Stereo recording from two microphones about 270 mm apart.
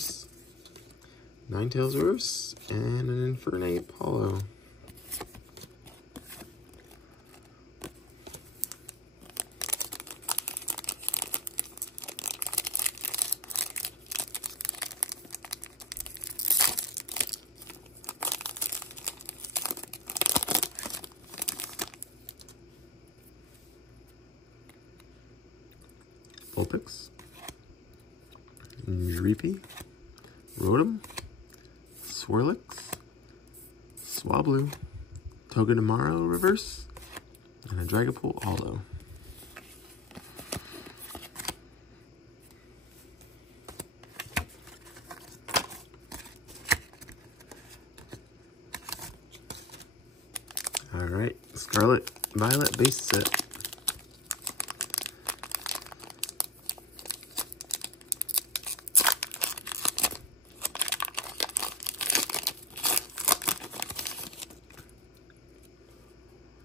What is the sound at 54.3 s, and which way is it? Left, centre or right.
Crumpling, centre.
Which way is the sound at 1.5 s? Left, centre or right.
Centre.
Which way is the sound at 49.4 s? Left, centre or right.
Right.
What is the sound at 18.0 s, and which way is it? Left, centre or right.
Crumpling, centre.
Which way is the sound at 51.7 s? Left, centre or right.
Centre.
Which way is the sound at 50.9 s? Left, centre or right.
Centre.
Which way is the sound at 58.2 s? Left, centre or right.
Centre.